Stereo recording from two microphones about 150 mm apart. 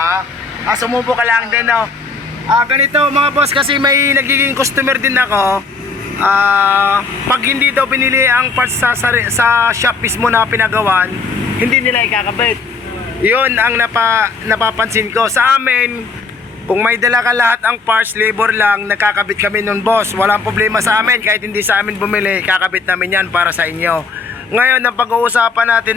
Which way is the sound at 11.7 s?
10° left (ahead or behind).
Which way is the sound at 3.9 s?
20° right (ahead or behind).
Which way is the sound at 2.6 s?
40° right (ahead or behind).